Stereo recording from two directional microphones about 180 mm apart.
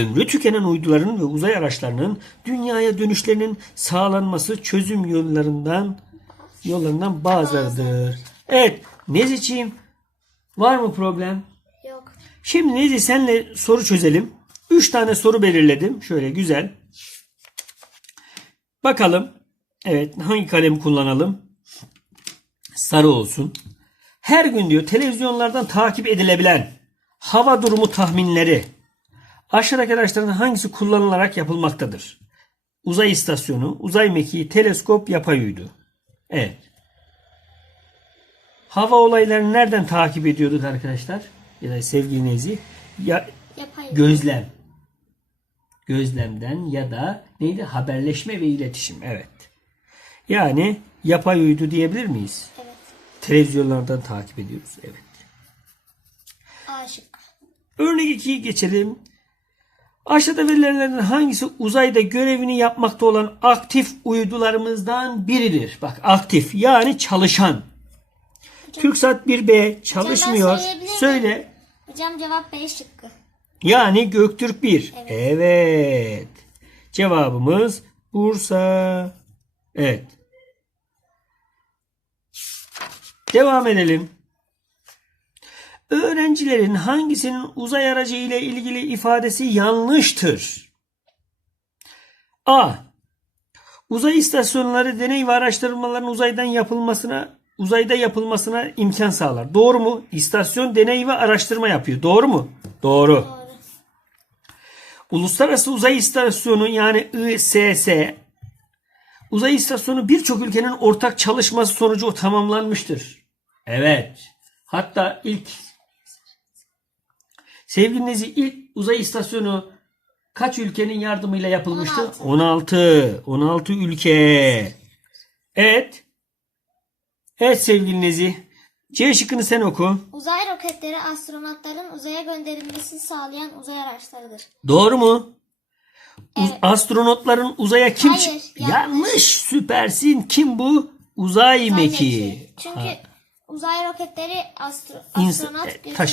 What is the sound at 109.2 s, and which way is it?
Speech, centre (ahead or behind).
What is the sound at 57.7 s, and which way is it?
Speech, centre (ahead or behind).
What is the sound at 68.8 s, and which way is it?
Speech, 10° right (ahead or behind).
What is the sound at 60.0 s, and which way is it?
Speech, 10° right (ahead or behind).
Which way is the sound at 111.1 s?
5° right (ahead or behind).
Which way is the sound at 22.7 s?
Centre (ahead or behind).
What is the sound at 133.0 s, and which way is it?
A woman's voice, 25° left (ahead or behind).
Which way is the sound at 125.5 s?
10° right (ahead or behind).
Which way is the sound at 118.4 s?
5° left (ahead or behind).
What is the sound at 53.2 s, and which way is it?
Speech, 5° right (ahead or behind).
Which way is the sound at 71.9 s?
25° left (ahead or behind).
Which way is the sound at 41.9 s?
15° right (ahead or behind).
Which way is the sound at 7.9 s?
15° right (ahead or behind).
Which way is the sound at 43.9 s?
5° left (ahead or behind).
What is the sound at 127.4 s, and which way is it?
Speech, 10° right (ahead or behind).